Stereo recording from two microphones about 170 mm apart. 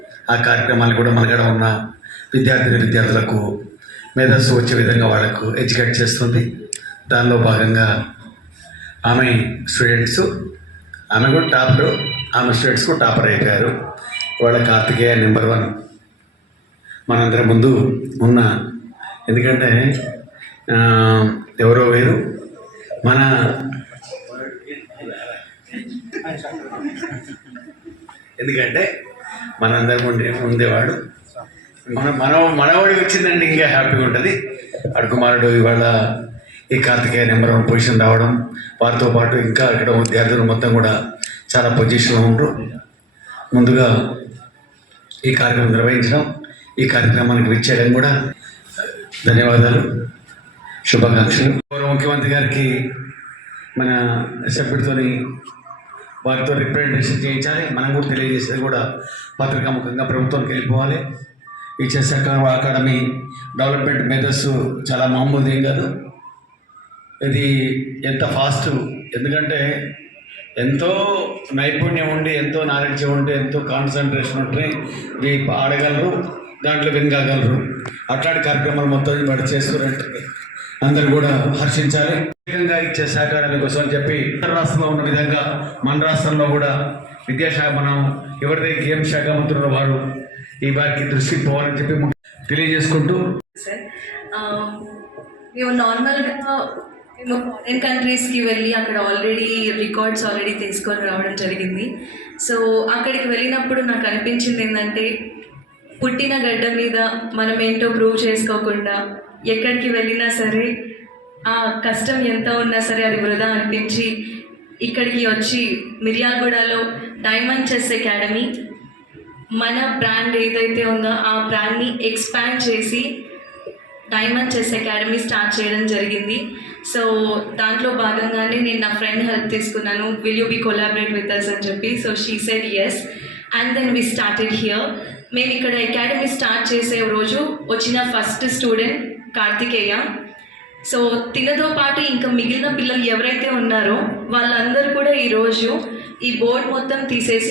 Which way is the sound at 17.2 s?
40° right (ahead or behind).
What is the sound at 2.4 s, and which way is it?
A man's voice, 55° right (ahead or behind).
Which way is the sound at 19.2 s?
50° right (ahead or behind).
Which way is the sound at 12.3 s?
50° right (ahead or behind).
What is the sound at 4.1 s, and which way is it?
A man's voice, 55° right (ahead or behind).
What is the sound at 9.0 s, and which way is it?
A man's voice, 55° right (ahead or behind).